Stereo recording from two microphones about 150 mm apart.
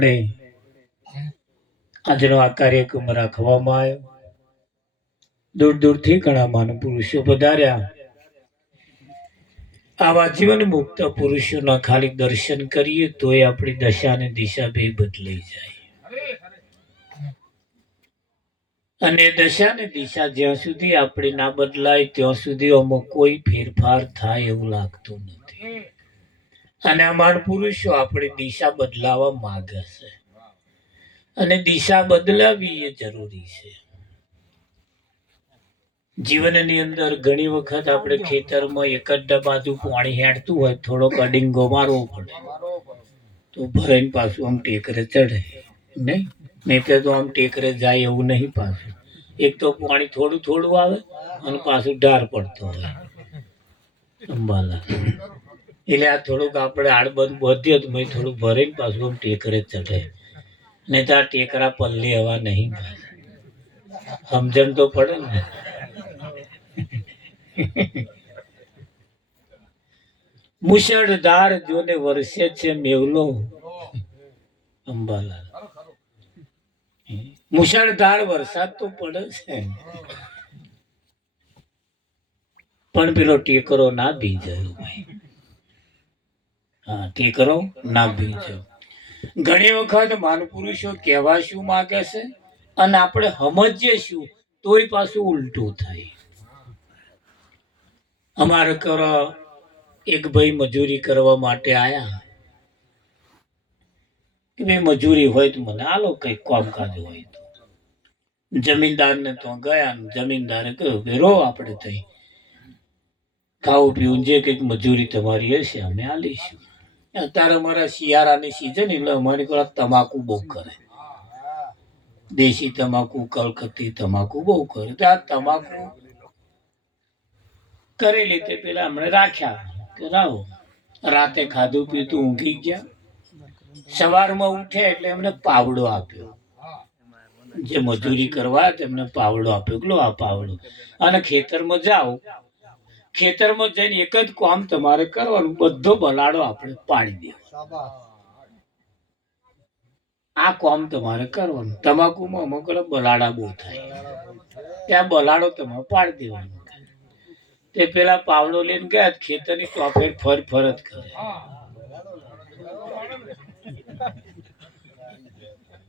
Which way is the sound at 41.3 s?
25° right (ahead or behind).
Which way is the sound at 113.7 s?
30° right (ahead or behind).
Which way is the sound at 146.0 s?
35° right (ahead or behind).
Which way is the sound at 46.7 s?
15° right (ahead or behind).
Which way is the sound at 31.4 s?
20° right (ahead or behind).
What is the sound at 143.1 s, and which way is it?
Speech, 35° right (ahead or behind).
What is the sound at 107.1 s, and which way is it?
Speech, 30° right (ahead or behind).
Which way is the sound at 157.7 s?
30° right (ahead or behind).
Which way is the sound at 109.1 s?
40° left (ahead or behind).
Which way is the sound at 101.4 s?
35° left (ahead or behind).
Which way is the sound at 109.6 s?
35° right (ahead or behind).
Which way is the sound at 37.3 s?
30° right (ahead or behind).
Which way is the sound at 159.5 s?
35° left (ahead or behind).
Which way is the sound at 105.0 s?
50° left (ahead or behind).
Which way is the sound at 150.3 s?
30° right (ahead or behind).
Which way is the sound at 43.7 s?
30° right (ahead or behind).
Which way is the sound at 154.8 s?
25° right (ahead or behind).